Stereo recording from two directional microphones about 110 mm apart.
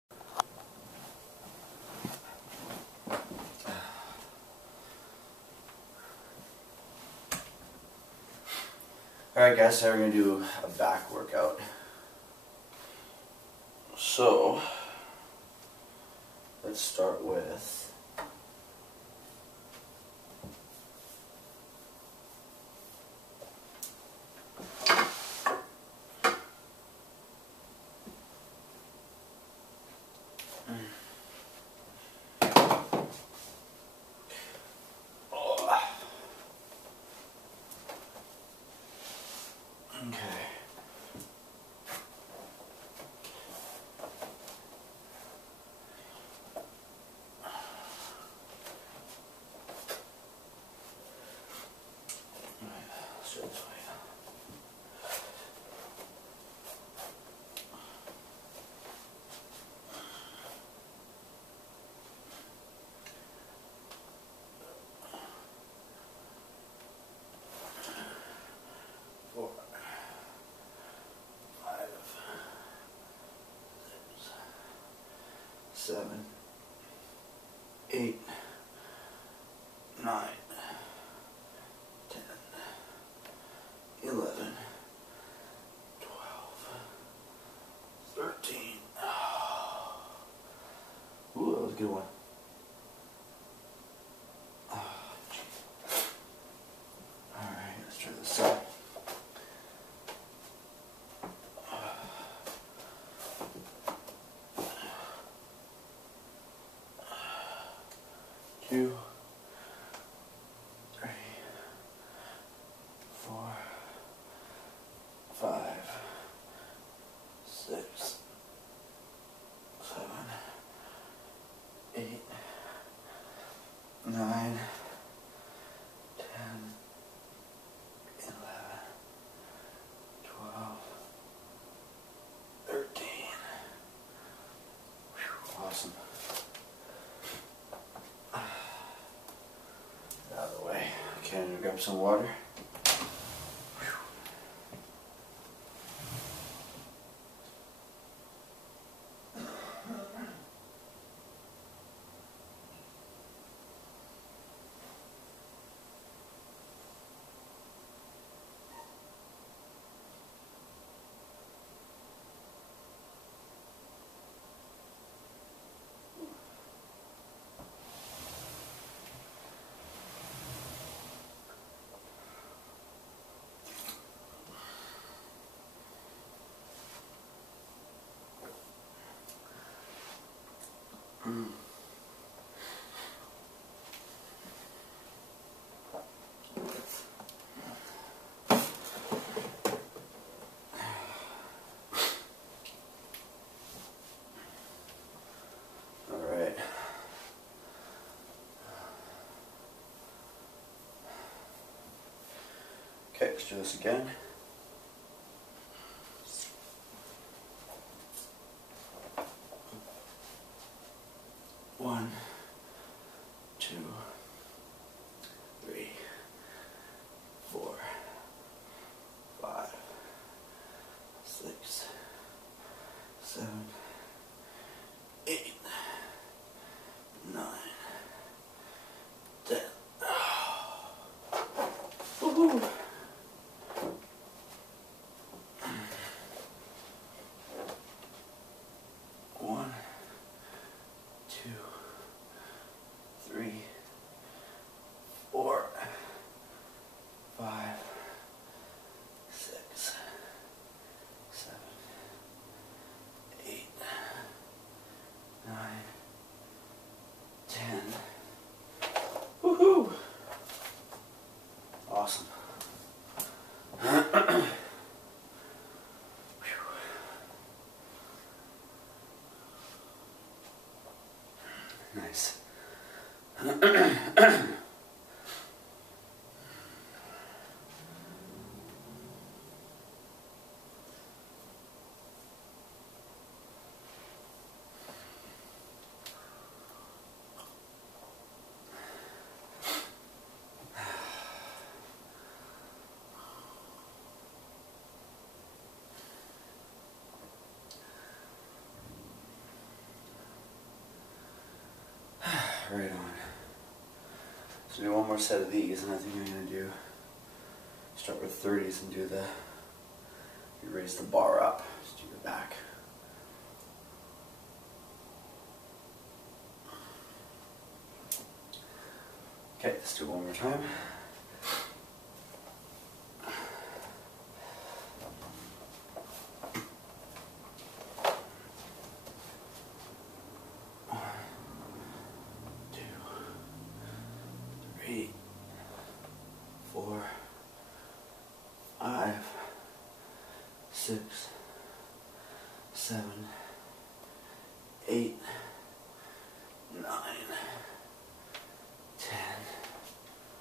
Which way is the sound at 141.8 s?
15° right (ahead or behind).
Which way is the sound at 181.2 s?
25° right (ahead or behind).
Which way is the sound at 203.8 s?
25° right (ahead or behind).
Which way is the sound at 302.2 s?
20° right (ahead or behind).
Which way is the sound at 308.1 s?
15° right (ahead or behind).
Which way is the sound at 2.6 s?
20° right (ahead or behind).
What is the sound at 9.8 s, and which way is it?
Speech, 20° right (ahead or behind).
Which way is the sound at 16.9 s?
15° right (ahead or behind).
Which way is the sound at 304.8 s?
20° right (ahead or behind).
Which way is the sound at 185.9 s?
35° right (ahead or behind).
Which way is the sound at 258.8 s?
25° right (ahead or behind).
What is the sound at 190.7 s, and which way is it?
Throat clearing, 30° right (ahead or behind).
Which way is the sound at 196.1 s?
20° right (ahead or behind).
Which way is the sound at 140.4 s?
15° right (ahead or behind).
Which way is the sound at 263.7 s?
25° right (ahead or behind).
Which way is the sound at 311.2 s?
15° right (ahead or behind).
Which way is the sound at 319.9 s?
20° right (ahead or behind).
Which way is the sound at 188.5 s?
30° right (ahead or behind).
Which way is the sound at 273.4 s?
30° right (ahead or behind).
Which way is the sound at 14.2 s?
20° right (ahead or behind).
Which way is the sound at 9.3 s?
10° right (ahead or behind).